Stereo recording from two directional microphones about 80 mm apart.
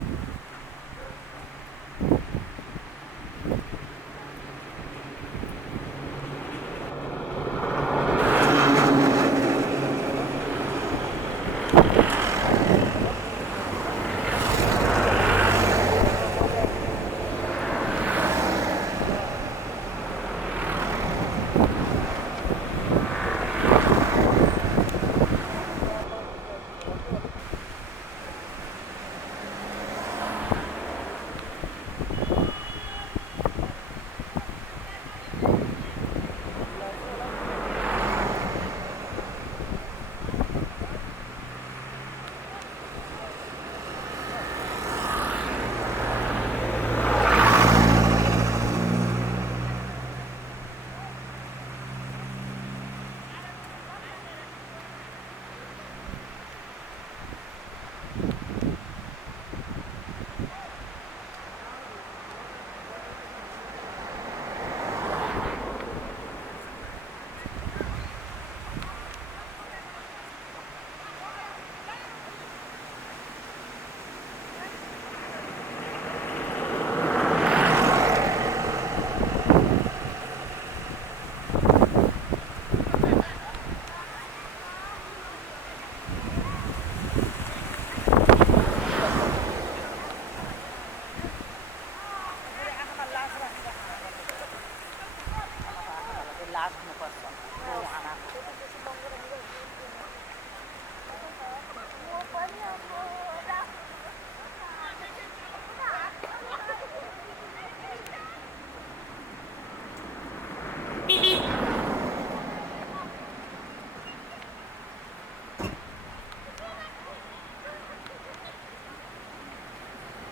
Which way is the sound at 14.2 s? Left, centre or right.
Centre.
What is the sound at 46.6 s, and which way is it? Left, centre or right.
Vehicle, left.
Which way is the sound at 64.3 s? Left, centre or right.
Right.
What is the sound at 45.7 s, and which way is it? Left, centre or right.
Vehicle, right.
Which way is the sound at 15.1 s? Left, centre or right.
Centre.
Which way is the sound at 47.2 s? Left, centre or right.
Centre.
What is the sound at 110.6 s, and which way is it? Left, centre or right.
Vehicle, left.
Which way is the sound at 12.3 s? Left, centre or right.
Right.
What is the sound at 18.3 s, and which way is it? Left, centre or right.
Vehicle, right.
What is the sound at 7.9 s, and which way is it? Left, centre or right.
Vehicle, centre.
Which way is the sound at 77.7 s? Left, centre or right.
Right.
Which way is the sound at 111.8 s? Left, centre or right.
Right.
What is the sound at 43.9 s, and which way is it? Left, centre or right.
Vehicle, right.